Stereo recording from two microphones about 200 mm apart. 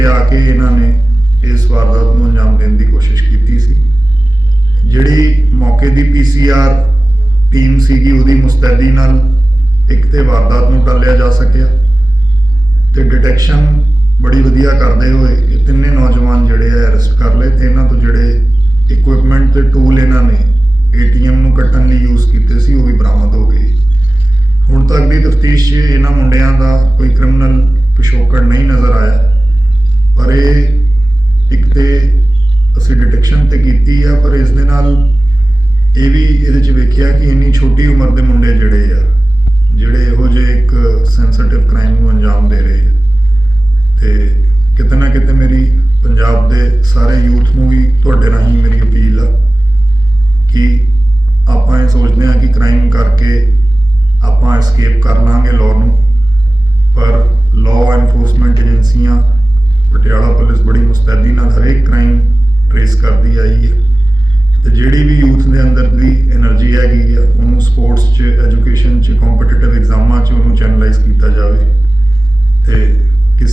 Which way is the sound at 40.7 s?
20° right (ahead or behind).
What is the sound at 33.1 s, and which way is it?
Speech, 20° right (ahead or behind).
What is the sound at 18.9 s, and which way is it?
Speech, 20° right (ahead or behind).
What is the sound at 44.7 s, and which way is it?
A man's voice, 20° right (ahead or behind).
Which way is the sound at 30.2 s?
20° right (ahead or behind).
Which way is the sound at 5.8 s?
20° right (ahead or behind).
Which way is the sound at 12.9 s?
20° right (ahead or behind).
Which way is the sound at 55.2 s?
20° right (ahead or behind).